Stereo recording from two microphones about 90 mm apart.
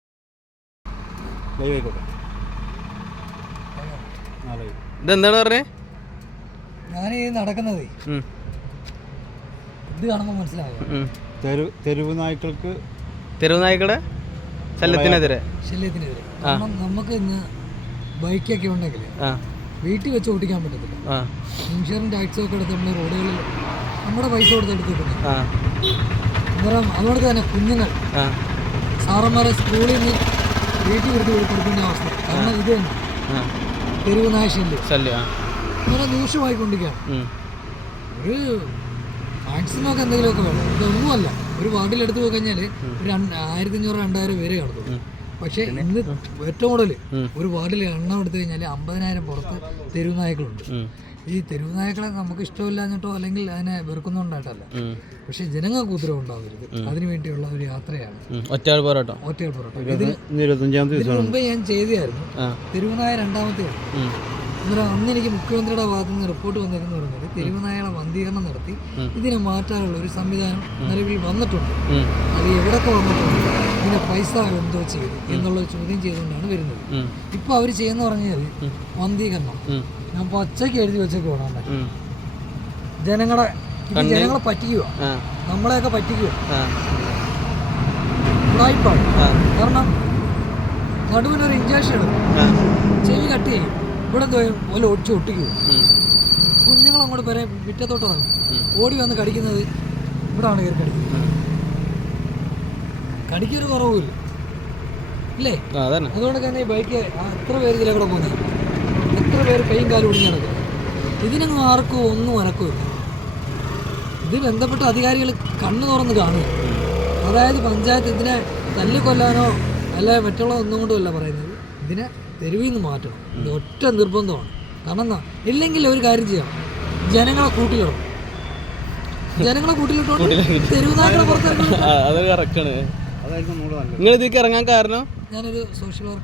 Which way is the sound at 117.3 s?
70° right (ahead or behind).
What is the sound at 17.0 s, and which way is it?
Speech, 55° right (ahead or behind).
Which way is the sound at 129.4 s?
65° right (ahead or behind).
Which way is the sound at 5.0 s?
15° left (ahead or behind).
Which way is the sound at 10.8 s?
30° right (ahead or behind).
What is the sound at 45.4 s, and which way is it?
Speech, 45° right (ahead or behind).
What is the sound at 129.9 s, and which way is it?
Speech, 90° right.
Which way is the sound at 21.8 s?
55° right (ahead or behind).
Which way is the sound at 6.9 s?
40° right (ahead or behind).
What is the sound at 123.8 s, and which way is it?
Speech, 60° right (ahead or behind).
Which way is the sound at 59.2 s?
50° right (ahead or behind).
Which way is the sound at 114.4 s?
75° right (ahead or behind).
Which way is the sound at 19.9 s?
55° right (ahead or behind).